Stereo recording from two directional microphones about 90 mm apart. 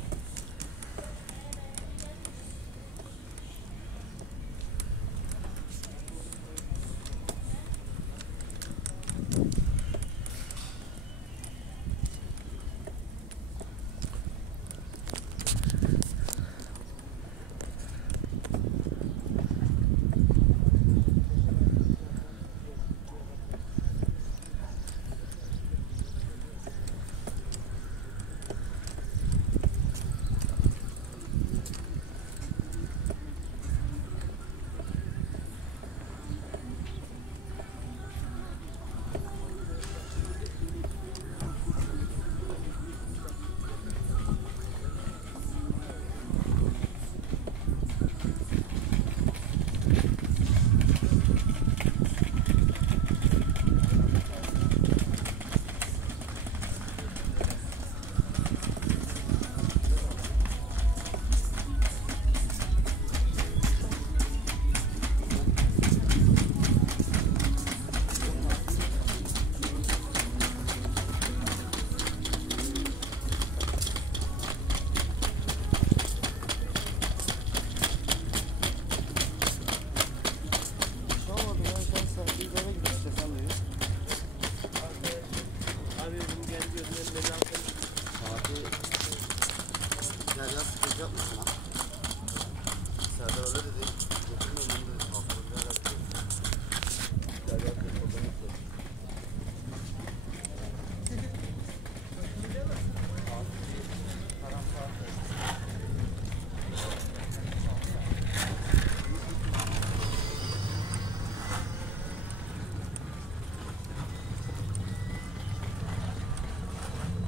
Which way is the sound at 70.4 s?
45° right (ahead or behind).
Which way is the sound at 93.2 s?
25° right (ahead or behind).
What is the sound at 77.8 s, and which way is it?
Typewriter, 70° right (ahead or behind).